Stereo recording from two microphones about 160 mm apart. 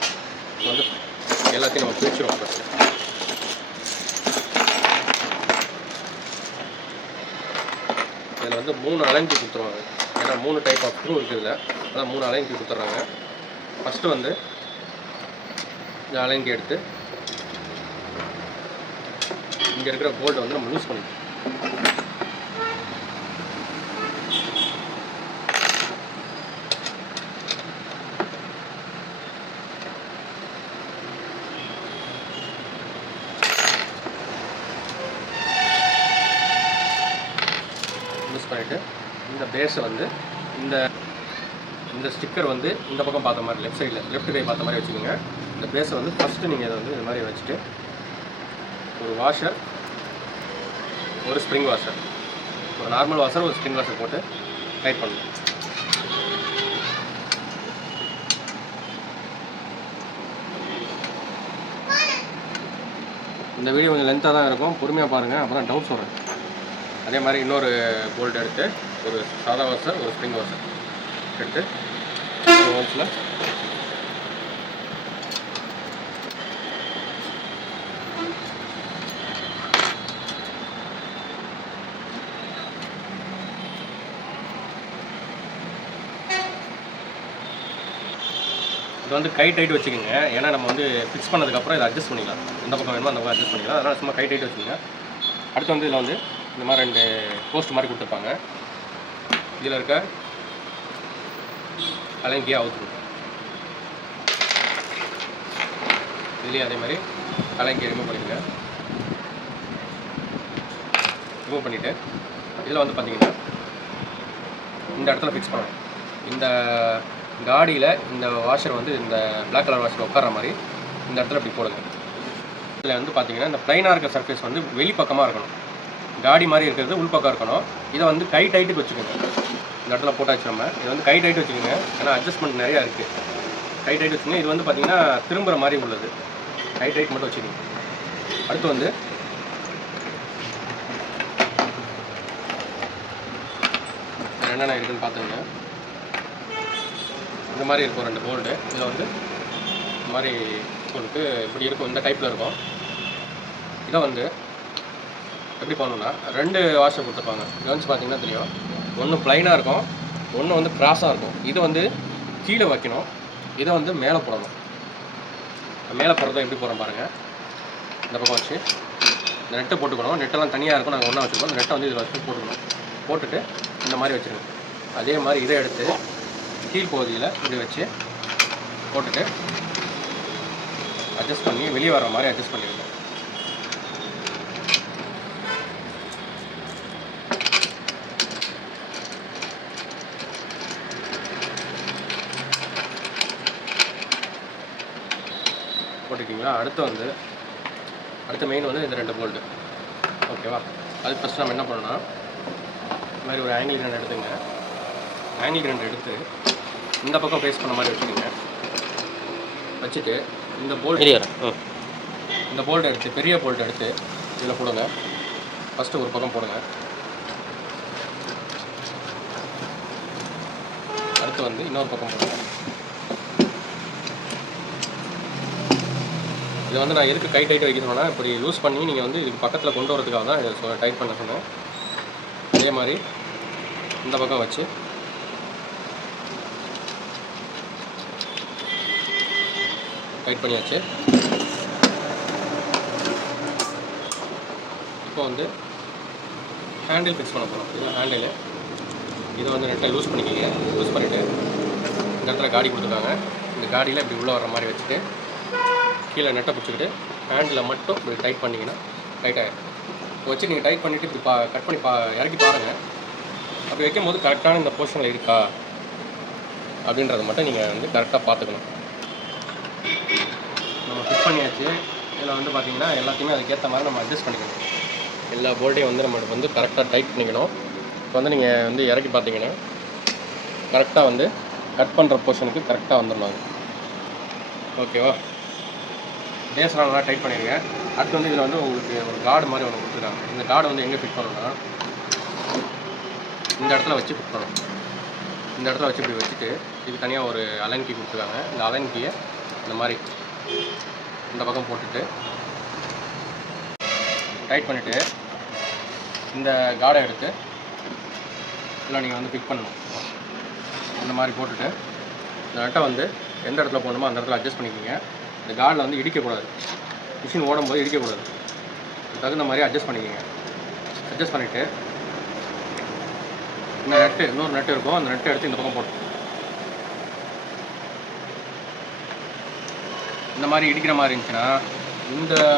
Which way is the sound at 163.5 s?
40° left (ahead or behind).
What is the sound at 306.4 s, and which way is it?
Speech, 20° left (ahead or behind).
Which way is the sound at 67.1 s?
10° left (ahead or behind).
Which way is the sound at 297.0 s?
5° right (ahead or behind).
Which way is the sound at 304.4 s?
5° left (ahead or behind).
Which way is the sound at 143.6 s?
Centre (ahead or behind).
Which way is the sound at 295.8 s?
10° right (ahead or behind).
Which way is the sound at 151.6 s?
10° left (ahead or behind).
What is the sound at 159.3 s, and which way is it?
A man's voice, 50° left (ahead or behind).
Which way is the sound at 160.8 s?
55° left (ahead or behind).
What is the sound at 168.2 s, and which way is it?
Speech, centre (ahead or behind).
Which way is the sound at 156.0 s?
5° right (ahead or behind).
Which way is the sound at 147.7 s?
5° left (ahead or behind).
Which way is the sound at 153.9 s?
5° left (ahead or behind).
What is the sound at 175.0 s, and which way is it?
Speech, 20° right (ahead or behind).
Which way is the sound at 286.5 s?
20° right (ahead or behind).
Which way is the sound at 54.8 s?
5° right (ahead or behind).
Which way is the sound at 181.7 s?
15° left (ahead or behind).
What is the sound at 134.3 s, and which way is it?
Speech, 10° right (ahead or behind).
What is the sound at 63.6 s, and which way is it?
Speech, 30° left (ahead or behind).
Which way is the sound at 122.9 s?
5° right (ahead or behind).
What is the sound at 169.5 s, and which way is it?
Speech, 5° left (ahead or behind).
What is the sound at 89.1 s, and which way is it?
Speech, 5° right (ahead or behind).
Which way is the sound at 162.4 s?
65° left (ahead or behind).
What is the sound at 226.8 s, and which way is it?
Speech, 35° right (ahead or behind).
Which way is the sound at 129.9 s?
15° right (ahead or behind).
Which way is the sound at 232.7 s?
35° right (ahead or behind).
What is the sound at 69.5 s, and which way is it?
Speech, 5° right (ahead or behind).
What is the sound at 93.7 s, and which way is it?
Speech, 10° right (ahead or behind).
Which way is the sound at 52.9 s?
10° right (ahead or behind).